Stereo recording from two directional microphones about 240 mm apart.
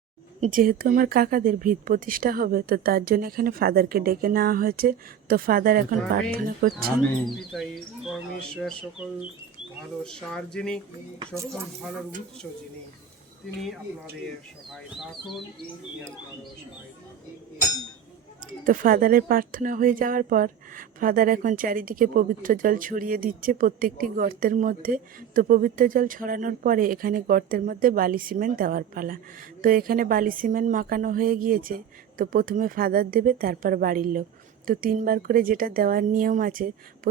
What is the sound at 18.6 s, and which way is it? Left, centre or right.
Speech, right.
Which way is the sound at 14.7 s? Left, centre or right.
Centre.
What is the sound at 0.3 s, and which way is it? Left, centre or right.
Speech, right.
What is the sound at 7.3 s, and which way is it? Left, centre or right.
Speech, centre.